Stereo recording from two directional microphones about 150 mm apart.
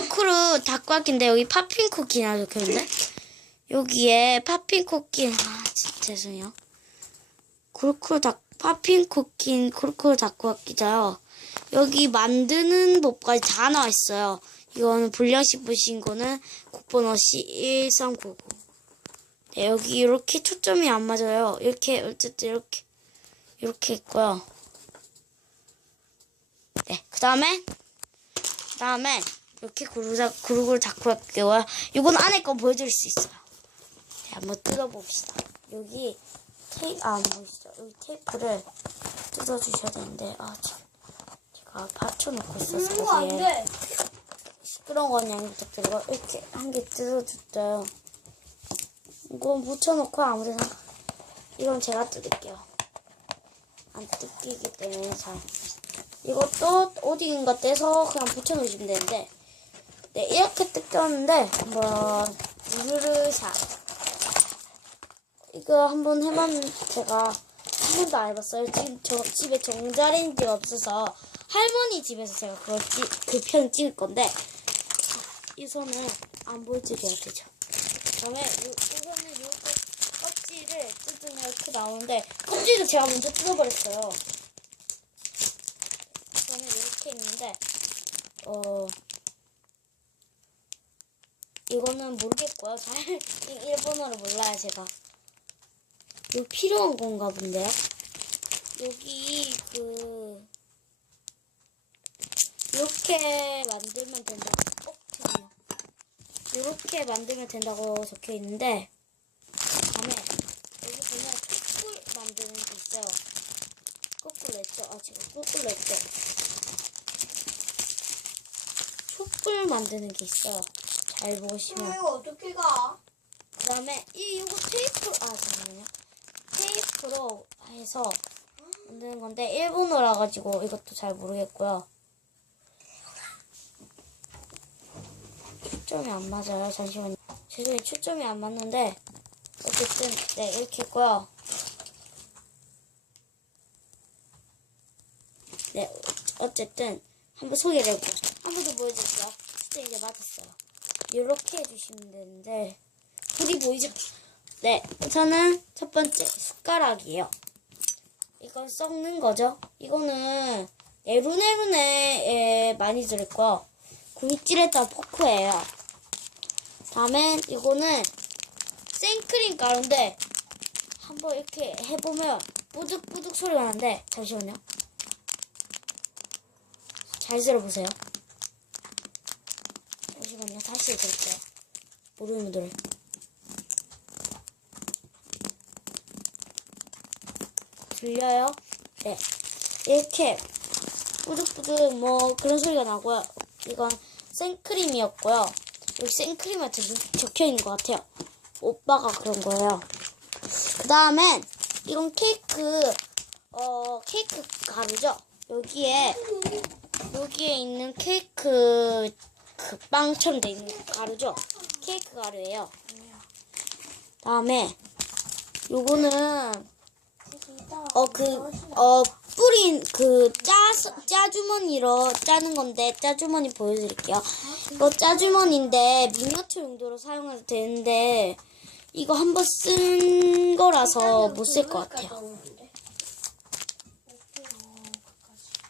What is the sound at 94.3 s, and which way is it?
Speech, 30° left (ahead or behind).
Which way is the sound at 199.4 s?
25° left (ahead or behind).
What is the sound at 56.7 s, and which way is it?
A child's voice, 15° left (ahead or behind).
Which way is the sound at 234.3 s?
45° left (ahead or behind).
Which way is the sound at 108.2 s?
45° left (ahead or behind).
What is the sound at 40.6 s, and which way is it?
Whispering, 20° left (ahead or behind).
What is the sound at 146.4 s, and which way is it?
Speech, 45° left (ahead or behind).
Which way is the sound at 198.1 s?
35° left (ahead or behind).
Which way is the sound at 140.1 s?
45° left (ahead or behind).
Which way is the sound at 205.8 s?
40° left (ahead or behind).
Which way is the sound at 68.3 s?
30° left (ahead or behind).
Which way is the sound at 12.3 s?
20° right (ahead or behind).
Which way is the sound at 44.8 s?
20° left (ahead or behind).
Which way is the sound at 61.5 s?
55° left (ahead or behind).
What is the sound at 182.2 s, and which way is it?
A child's voice, 50° left (ahead or behind).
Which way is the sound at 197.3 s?
40° left (ahead or behind).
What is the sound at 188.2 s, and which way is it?
A child's voice, 45° left (ahead or behind).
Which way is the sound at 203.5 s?
35° left (ahead or behind).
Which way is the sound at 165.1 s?
40° left (ahead or behind).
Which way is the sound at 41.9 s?
20° left (ahead or behind).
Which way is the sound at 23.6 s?
10° right (ahead or behind).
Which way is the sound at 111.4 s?
40° left (ahead or behind).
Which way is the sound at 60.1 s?
30° left (ahead or behind).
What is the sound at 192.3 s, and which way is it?
Speech, 35° left (ahead or behind).